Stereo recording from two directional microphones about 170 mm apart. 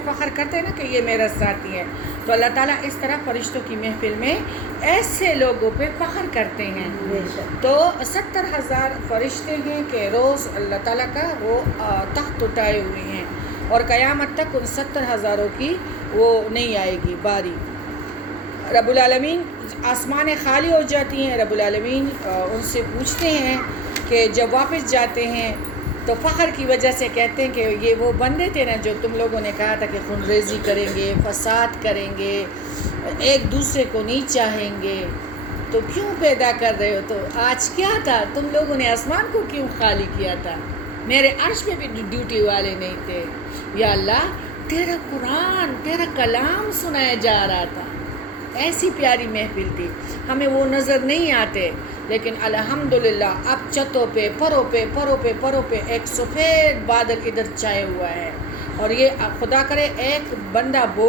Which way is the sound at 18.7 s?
50° left (ahead or behind).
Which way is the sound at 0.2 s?
50° left (ahead or behind).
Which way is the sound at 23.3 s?
50° left (ahead or behind).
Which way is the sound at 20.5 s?
50° left (ahead or behind).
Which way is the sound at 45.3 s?
55° left (ahead or behind).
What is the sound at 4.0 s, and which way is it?
A woman's voice, 50° left (ahead or behind).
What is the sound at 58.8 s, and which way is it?
A woman's voice, 60° left (ahead or behind).